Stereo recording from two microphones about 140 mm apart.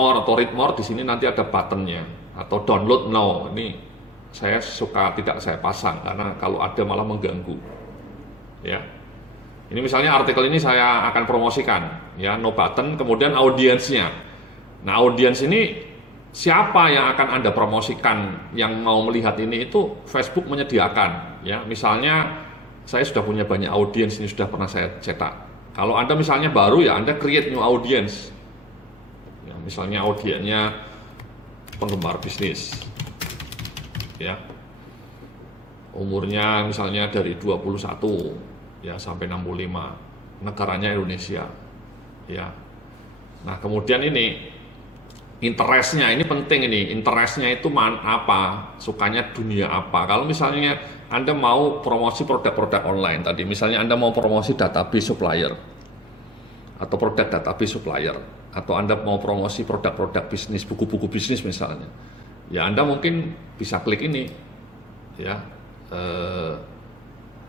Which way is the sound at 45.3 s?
45° left (ahead or behind).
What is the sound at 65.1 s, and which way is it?
A man's voice, 40° left (ahead or behind).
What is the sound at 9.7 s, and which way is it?
A man's voice, 40° left (ahead or behind).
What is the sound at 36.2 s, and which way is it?
A man's voice, 45° left (ahead or behind).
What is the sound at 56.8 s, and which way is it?
A man's voice, 40° left (ahead or behind).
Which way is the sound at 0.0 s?
40° left (ahead or behind).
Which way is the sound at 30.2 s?
45° left (ahead or behind).